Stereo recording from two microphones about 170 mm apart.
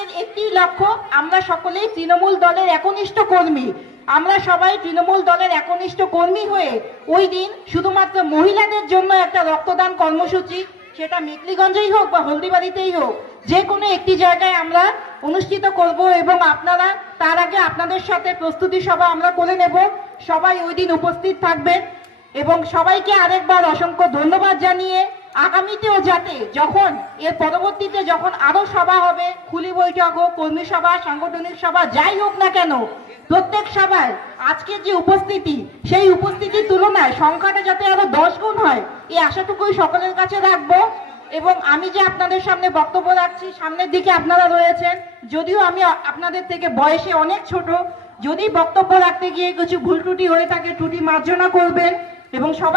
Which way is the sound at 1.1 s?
35° right (ahead or behind).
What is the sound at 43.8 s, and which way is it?
A woman's voice, 35° right (ahead or behind).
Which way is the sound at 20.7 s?
35° right (ahead or behind).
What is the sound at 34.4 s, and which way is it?
Speech, 35° right (ahead or behind).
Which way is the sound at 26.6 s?
35° right (ahead or behind).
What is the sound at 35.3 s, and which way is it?
A man's voice, 40° right (ahead or behind).